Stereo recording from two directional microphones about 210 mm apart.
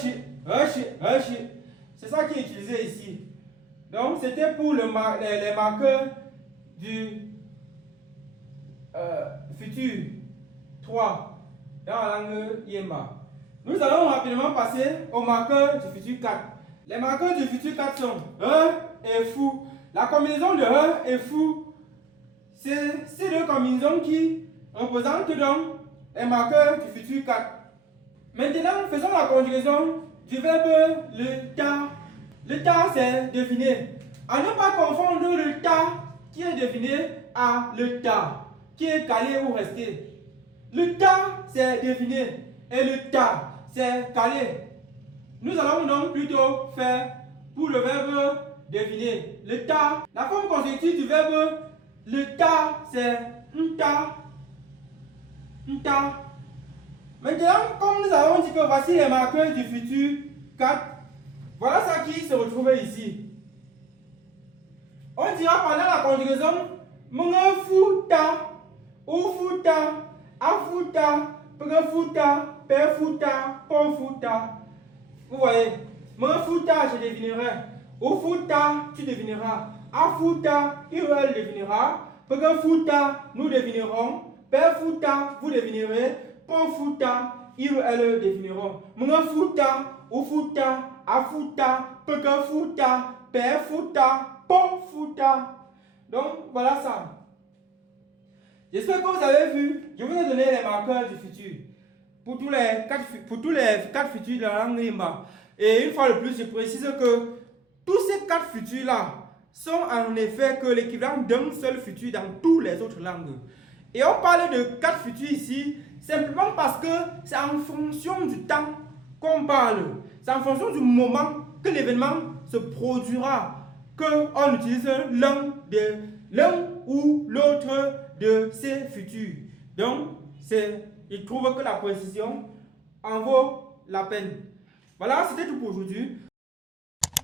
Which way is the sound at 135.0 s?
Centre (ahead or behind).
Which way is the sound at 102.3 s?
10° right (ahead or behind).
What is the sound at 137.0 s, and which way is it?
Computer keyboard, centre (ahead or behind).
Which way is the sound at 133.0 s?
10° right (ahead or behind).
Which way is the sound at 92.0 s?
20° right (ahead or behind).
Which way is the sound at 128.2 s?
Centre (ahead or behind).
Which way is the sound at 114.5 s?
Centre (ahead or behind).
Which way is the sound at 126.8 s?
5° left (ahead or behind).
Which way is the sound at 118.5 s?
Centre (ahead or behind).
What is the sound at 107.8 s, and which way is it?
A woman's voice, centre (ahead or behind).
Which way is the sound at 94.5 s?
15° right (ahead or behind).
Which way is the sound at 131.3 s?
10° left (ahead or behind).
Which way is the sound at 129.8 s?
5° left (ahead or behind).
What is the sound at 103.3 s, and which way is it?
Speech, centre (ahead or behind).